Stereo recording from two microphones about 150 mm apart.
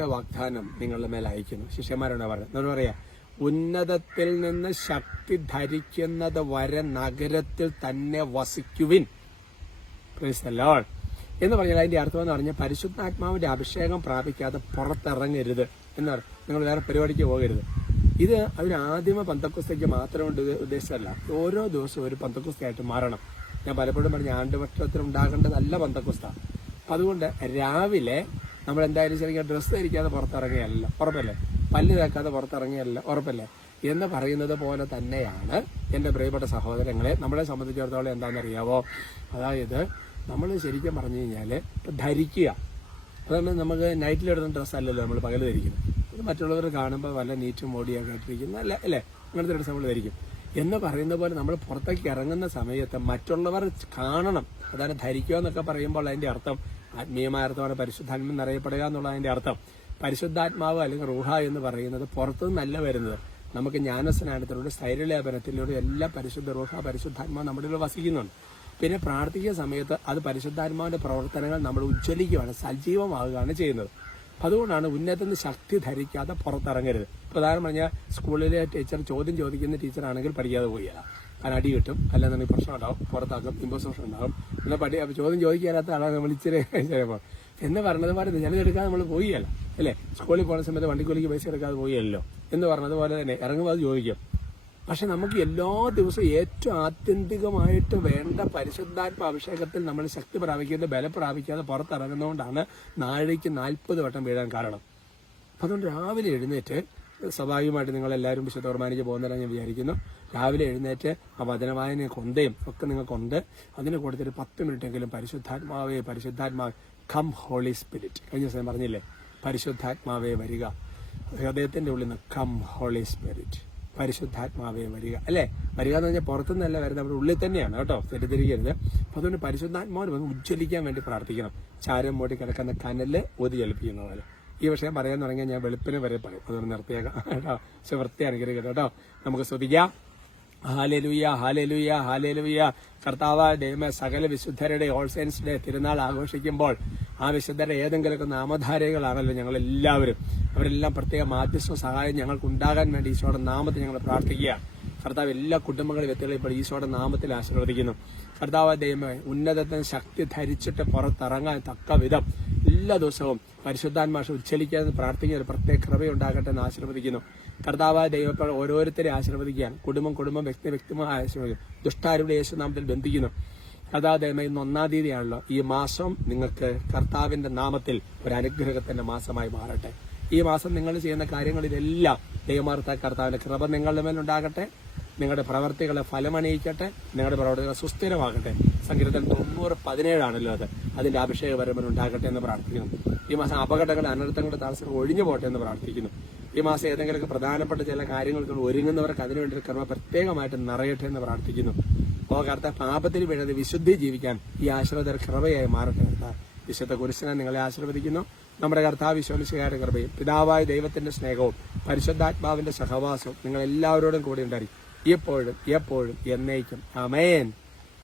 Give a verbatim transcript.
വാഗ്ദാനം നിങ്ങളുടെ മേലെ അയക്കുന്നു. ശിഷ്യന്മാരോട് പറഞ്ഞു, എന്നോട് പറയാ, ഉന്നതത്തിൽ നിന്ന് ശക്തി ധരിക്കുന്നത് വരെ നഗരത്തിൽ തന്നെ വസിക്കുവിൻ. പ്രൈസ് ദി ലോർഡ് എന്ന് പറഞ്ഞാൽ അതിന്റെ അർത്ഥം എന്ന് പറഞ്ഞാൽ പരിശുദ്ധാത്മാവിന്റെ അഭിഷേകം പ്രാപിക്കാതെ പുറത്തിറങ്ങരുത് എന്നാണ്. നിങ്ങൾ വേറെ പരിപാടിക്ക് പോകരുത്. ഇത് ഒരു ആദിമ പന്തക്കുസ്തയ്ക്ക് മാത്രം ഉദ്ദേശമല്ല, ഓരോ ദിവസവും ഒരു പന്തക്കുസ്തയായിട്ട് മാറണം. ഞാൻ പലപ്പോഴും പറഞ്ഞ ആണ്ടുവട്ടത്തിൽ ഉണ്ടാകേണ്ടതല്ല പന്തക്കുസ്ത. അതുകൊണ്ട് രാവിലെ നമ്മൾ എന്തായാലും ശരിക്കും ഡ്രസ്സ് ധരിക്കാതെ പുറത്തിറങ്ങിയല്ല, ഉറപ്പല്ലേ? പല്ല് തേക്കാതെ പുറത്തിറങ്ങിയല്ല, ഉറപ്പല്ലേ? എന്ന് പറയുന്നത് പോലെ തന്നെയാണ് എൻ്റെ പ്രിയപ്പെട്ട സഹോദരങ്ങളെ നമ്മളെ സംബന്ധിച്ചിടത്തോളം. എന്താണെന്നറിയാവോ? അതായത് നമ്മൾ ശരിക്കും പറഞ്ഞു കഴിഞ്ഞാൽ ധരിക്കുക, അതാണ് നമുക്ക് നൈറ്റിലിടുന്ന ഡ്രസ്സല്ലല്ലോ നമ്മൾ പകൽ ധരിക്കുന്നത്. ഇത് മറ്റുള്ളവർ കാണുമ്പോൾ വല്ല നീറ്റും മോടിയൊക്കെ ഇട്ടിരിക്കുന്ന അല്ല അല്ലേ, അങ്ങനത്തെ ഡ്രസ്സ് നമ്മൾ ധരിക്കും എന്ന് പറയുന്ന പോലെ നമ്മൾ പുറത്തേക്ക് ഇറങ്ങുന്ന സമയത്ത് മറ്റുള്ളവർ കാണണം. അതാണ് ധരിക്കുക എന്നൊക്കെ പറയുമ്പോൾ അതിന്റെ അർത്ഥം ആത്മീയമായ അർത്ഥമാണ്. പരിശുദ്ധാത്മ നിറയപ്പെടുക എന്നുള്ളതിന്റെ അർത്ഥം. പരിശുദ്ധാത്മാവ് അല്ലെങ്കിൽ റൂഹ എന്ന് പറയുന്നത് പുറത്തുനിന്നല്ല വരുന്നത്. നമുക്ക് ജ്ഞാനസ്നാനത്തിലൂടെ സ്ഥൈര്യലേപനത്തിലൂടെ എല്ലാ പരിശുദ്ധ റൂഹ പരിശുദ്ധാത്മാവ് നമ്മുടെ വസിക്കുന്നുണ്ട്. പിന്നെ പ്രാർത്ഥിക്കുന്ന സമയത്ത് അത് പരിശുദ്ധാത്മാവിന്റെ പ്രവർത്തനങ്ങൾ നമ്മൾ ഉജ്ജ്വലിക്കുകയാണ്, സജീവമാവുകയാണ് ചെയ്യുന്നത്. അതുകൊണ്ടാണ് ഉന്നതത്തിന് ശക്തി ധരിക്കാതെ പുറത്തിറങ്ങരുത്. പ്രധാനം പറഞ്ഞാൽ സ്കൂളിലെ ടീച്ചർ ചോദ്യം ചോദിക്കുന്ന ടീച്ചറാണെങ്കിൽ പഠിക്കാതെ പോയില്ല, കാരണം അടി കിട്ടും, അല്ലാന്നുണ്ടെങ്കിൽ പ്രശ്നം ഉണ്ടാവും, പുറത്താക്കും, ഇമ്പോസിഷൻ ഉണ്ടാവും. എന്നാൽ പഠി ചോദ്യം ചോദിക്കാത്ത ആളാണ് നമ്മൾ ഇച്ചിരി ചിലപ്പോൾ എന്ന് പറഞ്ഞത് പോലെ ഞാനെടുക്കാതെ നമ്മൾ പോയില്ല അല്ലേ? സ്കൂളിൽ പോകുന്ന സമയത്ത് വണ്ടിക്കൂലിക്ക് പൈസ എടുക്കാതെ പോയല്ലോ എന്ന് പറഞ്ഞതുപോലെ തന്നെ ഇറങ്ങുമ്പോൾ അത് ചോദിക്കും. പക്ഷെ നമുക്ക് എല്ലാ ദിവസവും ഏറ്റവും ആത്യന്തികമായിട്ട് വേണ്ട പരിശുദ്ധാത്മ അഭിഷേകത്തിൽ നമ്മൾ ശക്തി പ്രാപിക്കാതെ ബലം പ്രാപിക്കാതെ പുറത്തിറങ്ങുന്നതുകൊണ്ടാണ് നാഴിക്ക് നാൽപ്പത് വട്ടം വീഴാൻ കാരണം. അതുകൊണ്ട് രാവിലെ എഴുന്നേറ്റ്, സ്വാഭാവികമായിട്ട് നിങ്ങളെല്ലാവരും വിശുദ്ധ കുർബാനയ്ക്ക് പോകുന്നതാണ് ഞാൻ വിചാരിക്കുന്നു. രാവിലെ എഴുന്നേറ്റ് ആ വചനവായന കൊന്തയും ഒക്കെ നിങ്ങൾക്കുണ്ട്, അതിന് കൊടുത്തിട്ട് പത്ത് മിനിറ്റെങ്കിലും പരിശുദ്ധാത്മാവേ പരിശുദ്ധാത്മാവേ കം ഹോളി സ്പിരിറ്റ്, കഴിഞ്ഞ ദിവസം പറഞ്ഞില്ലേ, പരിശുദ്ധാത്മാവേ വരിക, ഹൃദയത്തിന്റെ ഉള്ളിൽ നിന്ന് കം ഹോളി സ്പിരിറ്റ്, പരിശുദ്ധാത്മാവേ വരിക അല്ലേ? വരിക എന്ന് പറഞ്ഞാൽ പുറത്തുനിന്നല്ല വരുന്നത്, നമ്മുടെ ഉള്ളിൽ തന്നെയാണ് കേട്ടോ, തെറ്റിദ്ധരിക്കരുത്. അപ്പൊ അതുകൊണ്ട് പരിശുദ്ധാത്മാവിന് വന്ന് ഉജ്ജ്വലിക്കാൻ വേണ്ടി പ്രാർത്ഥിക്കണം. ചാരം മൂടി കിടക്കുന്ന കനല് ഒതി ചലിപ്പിക്കുന്ന പോലെ. ഈ വിഷയം പറയാൻ തുടങ്ങിയാൽ ഞാൻ വെളുപ്പിന് വരെ പറയും, അതുകൊണ്ട് നിർത്തിയേക്കാം കേട്ടോ. പക്ഷെ വൃത്തി അനുഗ്രഹിക്കട്ടെ കേട്ടോ. നമുക്ക് സ്തുതിക്കാം. Hallelujah, hallelujah, hallelujah. കർത്താവ് ദൈവമേ, സകല വിശുദ്ധരുടെ ഓൾ സെയിൻസ് ഡേ തിരുനാൾ ആഘോഷിക്കുമ്പോൾ ആ വിശുദ്ധരുടെ ഏതെങ്കിലുമൊക്കെ നാമധാരകളാണല്ലോ ഞങ്ങളെല്ലാവരും. അവരെല്ലാം പ്രത്യേക മാധ്യസ്ഥ സഹായം ഞങ്ങൾക്ക് ഉണ്ടാകാൻ വേണ്ടി ഈശോയുടെ നാമത്തിൽ ഞങ്ങൾ പ്രാർത്ഥിക്കുക. കർത്താവ് എല്ലാ കുടുംബങ്ങളും വ്യക്തികളെ ഇപ്പോൾ ഈശോയുടെ നാമത്തിൽ ആശീർവദിക്കുന്നു. കർത്താവ് ദൈവമേ, ഉന്നതത്തിന് ശക്തി ധരിച്ചിട്ട് പുറത്തിറങ്ങാൻ തക്ക വിധം എല്ലാ ദിവസവും പരിശുദ്ധാത്മാഷ ഉച്ചലിക്കാൻ പ്രാർത്ഥിക്കുന്ന ഒരു പ്രത്യേക കൃപയുണ്ടാകട്ടെ എന്ന് ആശീർവദിക്കുന്നു. കർത്താവായ ദൈവത്തോട് ഓരോരുത്തരെ ആശീർവദിക്കാൻ, കുടുംബം കുടുംബം വ്യക്തി വ്യക്തിമായി ആശീർവദിക്കും. ദുഷ്ടാരുടെ യേശുനാമത്തിൽ ബന്ധിക്കുന്നു. കർത്താവ് ദൈവമേ, ഇന്ന് ഒന്നാം തീയതിയാണല്ലോ, ഈ മാസം നിങ്ങൾക്ക് കർത്താവിന്റെ നാമത്തിൽ ഒരു അനുഗ്രഹത്തിന്റെ മാസമായി മാറട്ടെ. ഈ മാസം നിങ്ങൾ ചെയ്യുന്ന കാര്യങ്ങളിലെല്ലാം ദൈവമാർത്ത കർത്താവിന്റെ കൃപ നിങ്ങളുടെ മേലുണ്ടാകട്ടെ. നിങ്ങളുടെ പ്രവർത്തികളെ ഫലമണിയിക്കട്ടെ. നിങ്ങളുടെ പ്രവർത്തികൾ സുസ്ഥിരമാകട്ടെ. സങ്കീർത്തനം തൊണ്ണൂറ് പതിനേഴാണല്ലോ അത്. അതിന്റെ അഭിഷേക പരമ്പര ഉണ്ടാകട്ടെ എന്ന് പ്രാർത്ഥിക്കുന്നു. ഈ മാസം അപകടങ്ങളുടെ അനർത്ഥങ്ങളുടെ തടസ്സങ്ങൾ ഒഴിഞ്ഞു പോട്ടെ എന്ന് പ്രാർത്ഥിക്കുന്നു. ഈ മാസം ഏതെങ്കിലുമൊക്കെ പ്രധാനപ്പെട്ട ചില കാര്യങ്ങൾക്ക് ഒരുങ്ങുന്നവർക്ക് അതിനുവേണ്ടി കർമ്മ പ്രത്യേകമായിട്ട് നിറയട്ടെ എന്ന് പ്രാർത്ഥിക്കുന്നു. ഓ കർത്താവ്, പാപത്തിൽ വീഴാതെ വിശുദ്ധി ജീവിക്കാൻ ഈ ആശീർവാദ കൃപയായി മാറട്ടെ. കർത്താവ് വിശുദ്ധ കുരിശിനെ നിങ്ങളെ ആശീർവദിക്കുന്നു. നമ്മുടെ കർത്താവ് വിശ്വമിശിഹായുടെ കൃപയും പിതാവായ ദൈവത്തിന്റെ സ്നേഹവും പരിശുദ്ധാത്മാവിന്റെ സഹവാസവും നിങ്ങൾ എല്ലാവരോടും കൂടി ഉണ്ടായിരിക്കും, എപ്പോഴും എപ്പോഴും എന്നേക്കും. ആമേൻ.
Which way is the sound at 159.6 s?
Centre (ahead or behind).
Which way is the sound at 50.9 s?
45° left (ahead or behind).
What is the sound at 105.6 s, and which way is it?
Speech, centre (ahead or behind).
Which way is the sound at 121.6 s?
Centre (ahead or behind).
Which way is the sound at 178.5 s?
45° left (ahead or behind).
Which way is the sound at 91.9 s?
50° left (ahead or behind).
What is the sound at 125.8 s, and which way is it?
Speech, 45° left (ahead or behind).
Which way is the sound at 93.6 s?
45° left (ahead or behind).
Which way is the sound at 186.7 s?
45° left (ahead or behind).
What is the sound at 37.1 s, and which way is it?
Speech, centre (ahead or behind).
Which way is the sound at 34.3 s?
45° left (ahead or behind).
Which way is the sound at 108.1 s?
5° left (ahead or behind).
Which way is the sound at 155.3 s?
50° left (ahead or behind).